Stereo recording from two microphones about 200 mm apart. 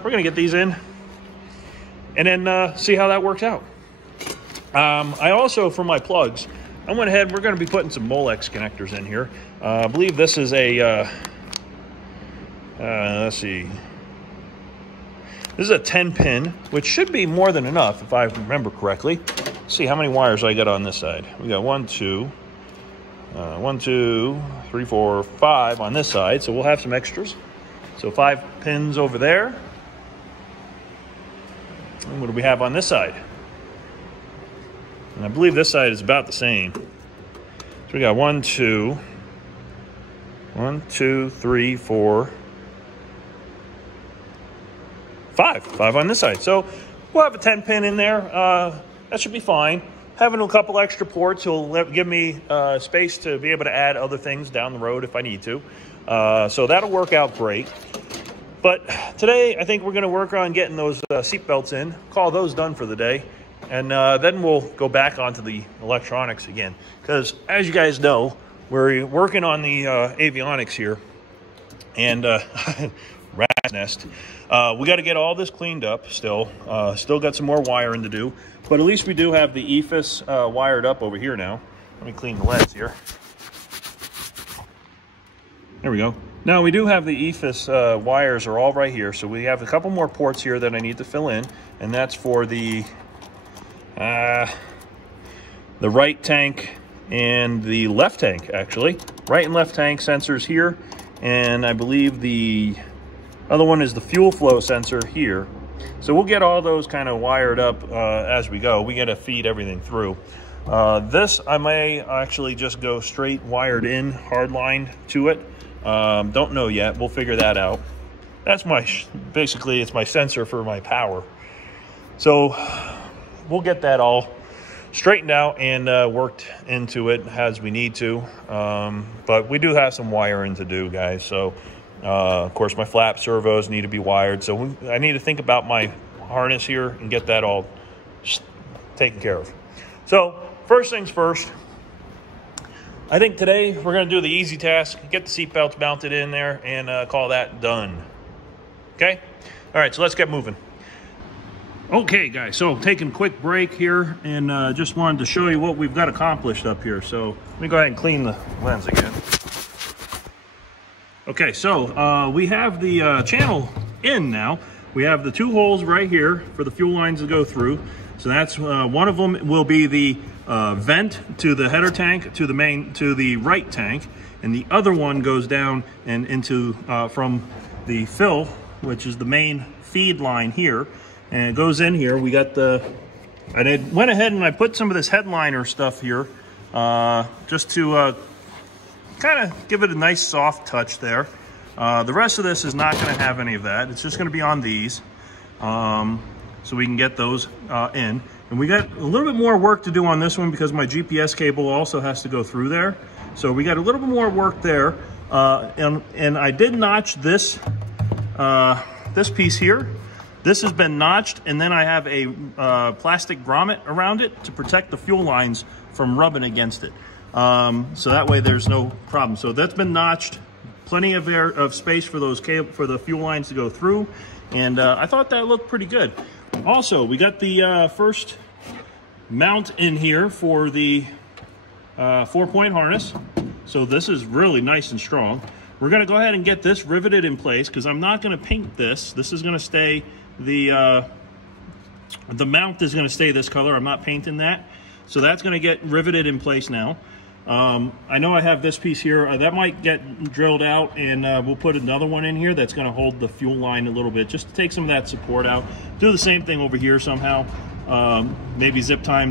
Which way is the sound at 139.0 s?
15° left (ahead or behind).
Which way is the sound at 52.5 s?
25° left (ahead or behind).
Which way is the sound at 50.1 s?
15° left (ahead or behind).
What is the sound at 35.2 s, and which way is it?
Speech, centre (ahead or behind).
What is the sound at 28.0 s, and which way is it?
Speech, 5° left (ahead or behind).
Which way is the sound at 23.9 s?
5° left (ahead or behind).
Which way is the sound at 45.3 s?
10° left (ahead or behind).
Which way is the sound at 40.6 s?
10° left (ahead or behind).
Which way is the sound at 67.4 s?
Centre (ahead or behind).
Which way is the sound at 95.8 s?
5° left (ahead or behind).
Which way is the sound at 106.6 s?
10° left (ahead or behind).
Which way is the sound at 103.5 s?
10° left (ahead or behind).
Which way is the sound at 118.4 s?
10° left (ahead or behind).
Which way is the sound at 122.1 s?
15° left (ahead or behind).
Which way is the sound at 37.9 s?
5° left (ahead or behind).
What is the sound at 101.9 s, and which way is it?
Speech, 45° left (ahead or behind).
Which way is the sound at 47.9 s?
5° left (ahead or behind).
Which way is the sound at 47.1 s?
10° left (ahead or behind).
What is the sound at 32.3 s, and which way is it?
Speech, 5° left (ahead or behind).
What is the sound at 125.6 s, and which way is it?
Speech, 5° right (ahead or behind).